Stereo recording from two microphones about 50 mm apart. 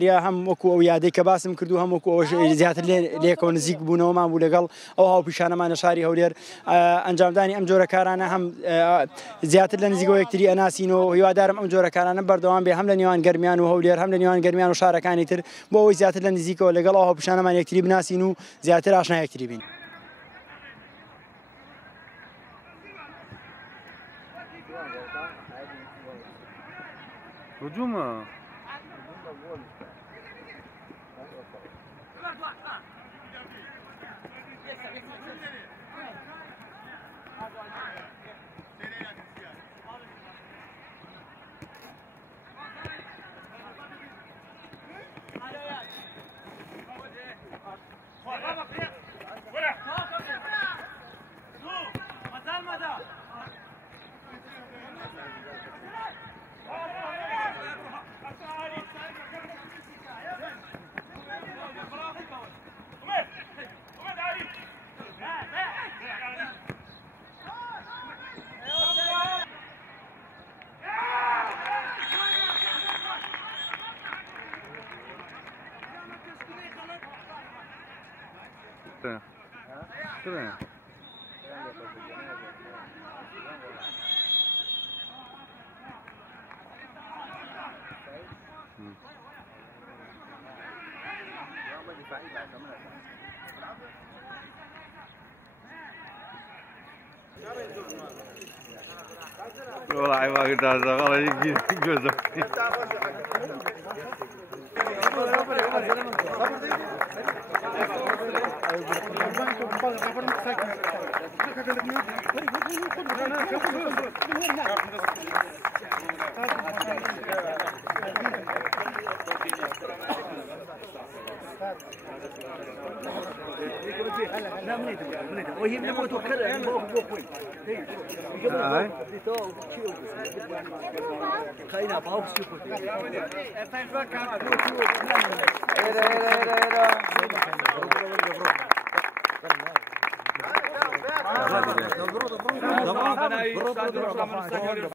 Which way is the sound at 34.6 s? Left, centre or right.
Right.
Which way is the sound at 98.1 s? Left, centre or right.
Right.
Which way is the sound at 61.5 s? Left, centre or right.
Right.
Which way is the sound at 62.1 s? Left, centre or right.
Right.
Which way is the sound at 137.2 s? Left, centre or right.
Left.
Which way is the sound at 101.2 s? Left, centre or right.
Right.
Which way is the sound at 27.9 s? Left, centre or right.
Left.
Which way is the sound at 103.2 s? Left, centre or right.
Right.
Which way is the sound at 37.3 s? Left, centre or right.
Left.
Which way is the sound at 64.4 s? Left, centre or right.
Right.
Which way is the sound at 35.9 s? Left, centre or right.
Right.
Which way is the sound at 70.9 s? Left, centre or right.
Right.